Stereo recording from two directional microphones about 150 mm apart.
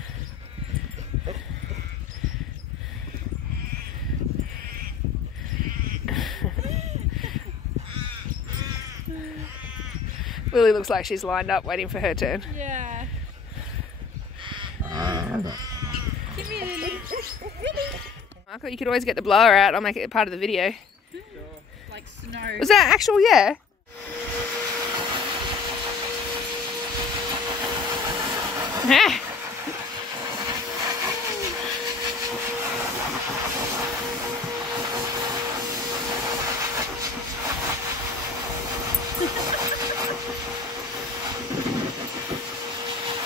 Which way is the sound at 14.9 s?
30° right (ahead or behind).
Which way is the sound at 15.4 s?
25° right (ahead or behind).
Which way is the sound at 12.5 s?
55° right (ahead or behind).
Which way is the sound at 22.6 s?
Centre (ahead or behind).